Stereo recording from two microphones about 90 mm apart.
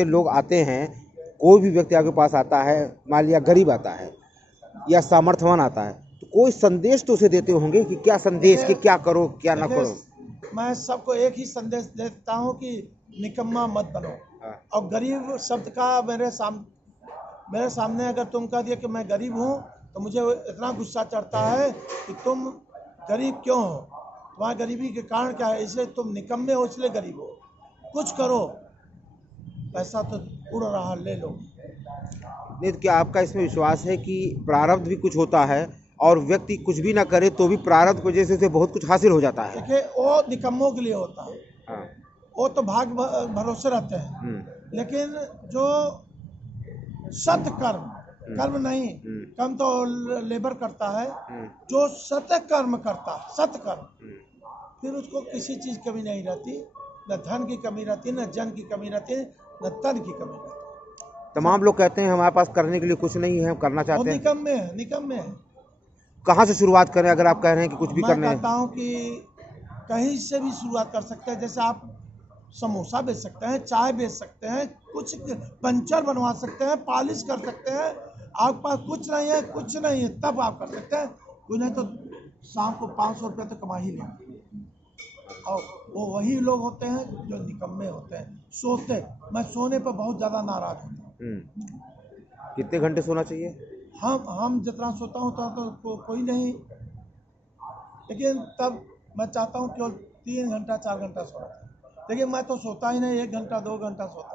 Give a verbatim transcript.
लोग आते हैं, कोई भी व्यक्ति आपके पास आता है, मान लिया गरीब आता है या सामर्थ्यवान आता है, तो कोई संदेश तो उसे देते होंगे कि क्या संदेश, कि क्या करो क्या ना करो। मैं सबको एक ही संदेश देता हूँ कि निकम्मा मत बनो। और गरीब शब्द का मेरे साम मेरे सामने अगर तुम कह दिया कि मैं गरीब हूँ तो मुझे इतना गुस्सा चढ़ता है कि तुम गरीब क्यों हो, तुम्हारी गरीबी के कारण क्या है, इसलिए तुम निकम्मे हो इसलिए गरीब हो। कुछ करो, पैसा तो उड़ रहा ले लो। नहीं, क्या आपका इसमें विश्वास है कि प्रारब्ध भी कुछ होता है और व्यक्ति कुछ भी ना करे तो भी प्रारब्ध की वजह से बहुत कुछ हासिल हो जाता है? देखिए, वो निकम्मों के लिए होता है। हाँ। वो तो भाग भरोसे रहते हैं, लेकिन जो सत कर्म कर्म नहीं, कर्म तो लेबर करता है, जो सत कर्म करता है, सत कर्म, फिर उसको किसी चीज की कमी नहीं रहती, न धन की कमी रहती, न जन की कमी रहती, न तन की कमी रहती। तमाम लोग कहते हैं हमारे पास करने के लिए कुछ नहीं है, हम करना चाहते हैं। निकम्मे है, निकम्मे है। कहाँ से शुरुआत करें अगर आप कह रहे हैं कि कुछ भी करने? मैं कहता हूँ कि कहीं से भी शुरुआत कर सकते हैं। जैसे आप समोसा बेच सकते हैं, चाय बेच सकते हैं, कुछ पंचर बनवा सकते हैं, पॉलिश कर सकते हैं। आपके पास कुछ नहीं है, कुछ नहीं है, तब आप कर सकते हैं। कुछ नहीं तो शाम को पाँच सौ रुपये तो कमा ही लेंगे। और वो वही लोग होते हैं जो निकम्मे होते हैं, सोते। मैं सोने पर बहुत ज़्यादा नाराज होता हूँ। कितने घंटे सोना चाहिए? हम हम जितना सोता हूँ उतना तो को, कोई नहीं, लेकिन तब मैं चाहता हूँ केवल तीन घंटा चार घंटा सोना। लेकिन मैं तो सोता ही नहीं, एक घंटा दो घंटा सोता।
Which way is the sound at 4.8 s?
45° right (ahead or behind).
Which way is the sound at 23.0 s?
Centre (ahead or behind).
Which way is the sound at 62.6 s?
25° right (ahead or behind).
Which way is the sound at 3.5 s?
40° right (ahead or behind).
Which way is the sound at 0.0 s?
15° right (ahead or behind).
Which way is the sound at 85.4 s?
20° right (ahead or behind).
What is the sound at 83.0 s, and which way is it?
A man's voice, 15° right (ahead or behind).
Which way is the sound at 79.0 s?
15° right (ahead or behind).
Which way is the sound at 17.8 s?
Centre (ahead or behind).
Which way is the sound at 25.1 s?
5° right (ahead or behind).